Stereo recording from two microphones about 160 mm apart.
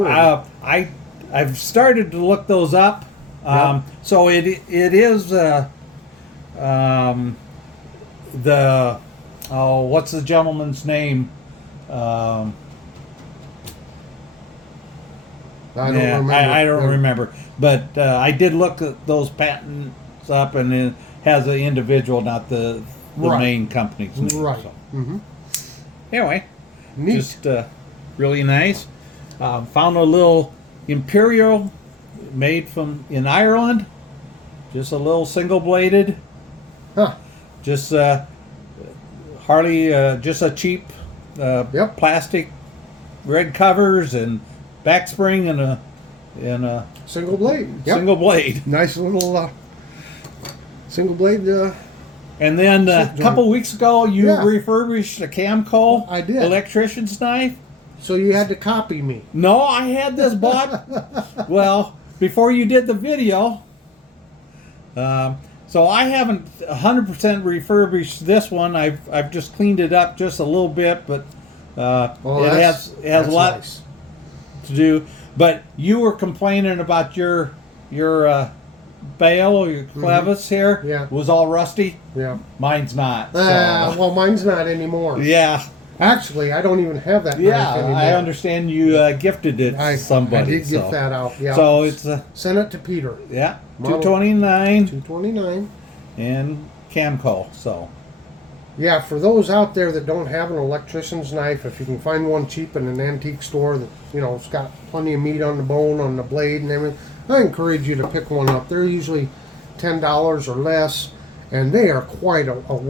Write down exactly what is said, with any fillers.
Uh, I I've started to look those up. Um, yep. So it it is uh, um, the oh what's the gentleman's name? Um, I don't yeah, remember. I, I don't remember. But uh, I did look at those patents up, and it has an individual, not the the right. main company's name. Right. So. Mm-hmm. Anyway, Neat. just uh, really nice. Uh, found a little Imperial made from in Ireland. Just a little single bladed. Huh. Just uh, hardly uh, just a cheap uh, yep. plastic red covers and back spring and a and a single blade. Yep. Single blade. Nice little uh, single blade. Uh, and then uh, a couple weeks ago, you yeah. refurbished a Camco I did. electrician's knife. So you had to copy me. No, I had this bought. Well, before you did the video. Um, so I haven't one hundred percent refurbished this one. I've I've just cleaned it up just a little bit, but uh, well, it has it has a lot nice. to do. But you were complaining about your your uh, bail or your clevis mm-hmm. here. Yeah. Was all rusty. Yeah. Mine's not. Uh, so. Well, mine's not anymore. Yeah. Actually, I don't even have that yeah, knife anymore. I understand you uh, gifted it to somebody. I did so. get that out. Yeah. So it's uh, sent it to Peter. Yeah. two twenty-nine. two twenty-nine. And Camco. So. Yeah, for those out there that don't have an electrician's knife, if you can find one cheap in an antique store that you know it's got plenty of meat on the bone, on the blade, and everything, I encourage you to pick one up. They're usually ten dollars or less, and they are quite a, a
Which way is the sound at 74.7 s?
55° left (ahead or behind).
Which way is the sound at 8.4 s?
50° left (ahead or behind).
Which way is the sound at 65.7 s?
50° left (ahead or behind).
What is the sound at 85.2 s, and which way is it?
Speech, 50° left (ahead or behind).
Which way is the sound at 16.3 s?
50° left (ahead or behind).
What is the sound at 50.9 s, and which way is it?
Speech, 55° right (ahead or behind).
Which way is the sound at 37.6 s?
45° left (ahead or behind).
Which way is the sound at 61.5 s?
40° left (ahead or behind).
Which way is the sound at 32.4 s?
50° left (ahead or behind).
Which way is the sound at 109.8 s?
25° right (ahead or behind).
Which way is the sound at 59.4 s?
50° left (ahead or behind).